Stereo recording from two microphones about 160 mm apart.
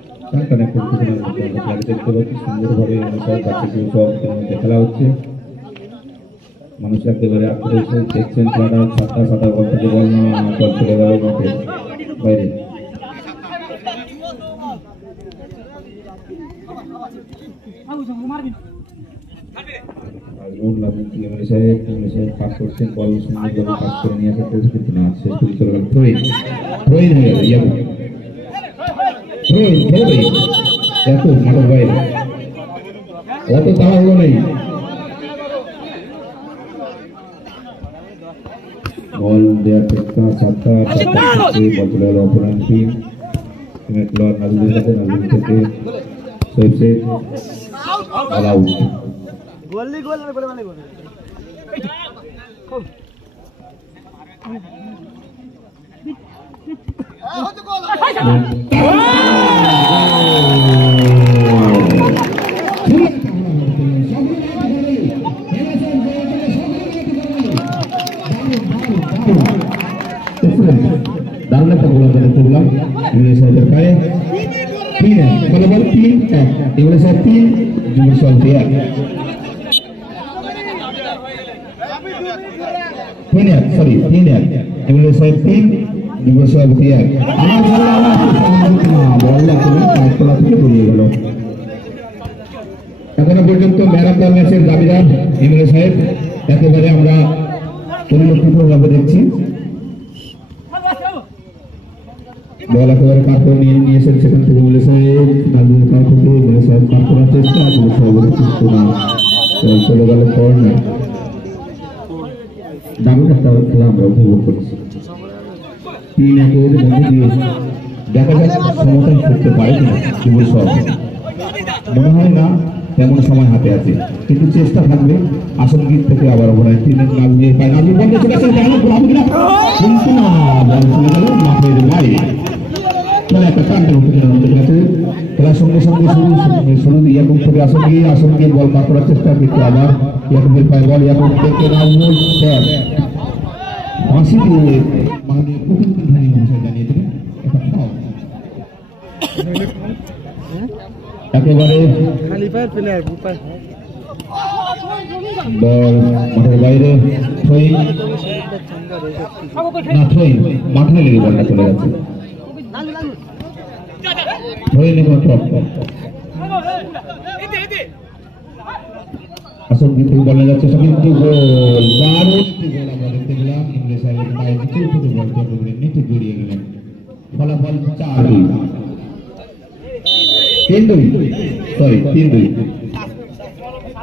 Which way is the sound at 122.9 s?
40° left (ahead or behind).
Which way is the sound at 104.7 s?
55° left (ahead or behind).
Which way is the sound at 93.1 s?
90° left.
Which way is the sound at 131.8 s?
35° left (ahead or behind).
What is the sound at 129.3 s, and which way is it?
Speech, 35° right (ahead or behind).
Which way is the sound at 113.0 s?
50° left (ahead or behind).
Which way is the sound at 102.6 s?
90° left.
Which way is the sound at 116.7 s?
75° left (ahead or behind).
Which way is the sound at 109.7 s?
35° left (ahead or behind).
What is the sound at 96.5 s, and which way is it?
A man's voice, 90° left.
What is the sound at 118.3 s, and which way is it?
Speech, 25° right (ahead or behind).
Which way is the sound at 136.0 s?
25° right (ahead or behind).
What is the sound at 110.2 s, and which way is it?
Speech, 50° left (ahead or behind).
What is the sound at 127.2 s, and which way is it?
A man's voice, 85° left.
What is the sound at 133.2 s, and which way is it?
Speech, 45° left (ahead or behind).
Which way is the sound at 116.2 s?
90° left.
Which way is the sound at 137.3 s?
60° left (ahead or behind).